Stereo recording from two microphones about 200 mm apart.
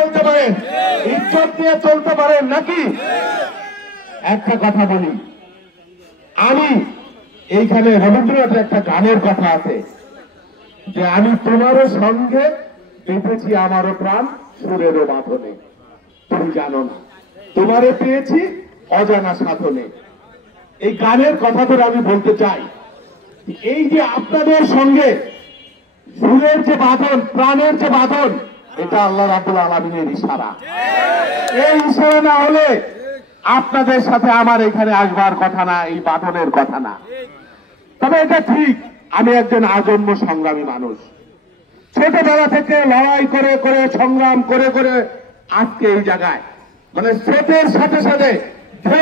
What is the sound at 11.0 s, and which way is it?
A man's voice, 50° left (ahead or behind).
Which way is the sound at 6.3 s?
45° left (ahead or behind).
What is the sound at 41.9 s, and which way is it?
A man's voice, 55° right (ahead or behind).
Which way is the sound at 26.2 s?
35° left (ahead or behind).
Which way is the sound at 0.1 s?
40° right (ahead or behind).